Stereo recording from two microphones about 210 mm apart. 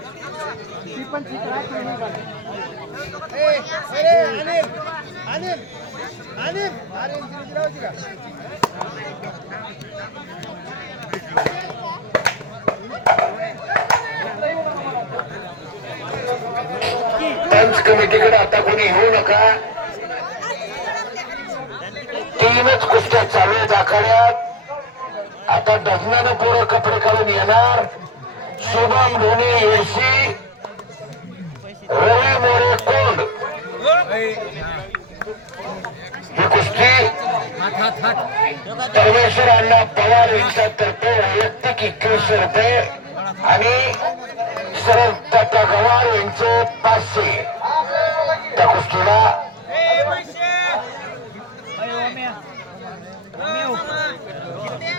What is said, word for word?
पंच कमिटीकडे आता कोणी येऊ नका. तीनच कुस्त्या चालू आहेत आखाड्यात. आता डझनानं पोरं कपडे काढून येणार. शुभम ढोणे येडशी, रवी मोरे कोंड ही कुस्ती परमेश्वर अण्णा पवार यांच्यातर्फे वैयक्तिक एकवीसशे रुपये आणि शरद तात्या गवार यांचे पाचशे. त्या कुस्तीला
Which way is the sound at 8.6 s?
10° left (ahead or behind).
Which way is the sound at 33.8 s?
60° left (ahead or behind).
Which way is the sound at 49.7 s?
60° left (ahead or behind).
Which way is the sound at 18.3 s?
45° right (ahead or behind).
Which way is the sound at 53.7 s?
60° left (ahead or behind).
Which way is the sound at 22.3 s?
25° right (ahead or behind).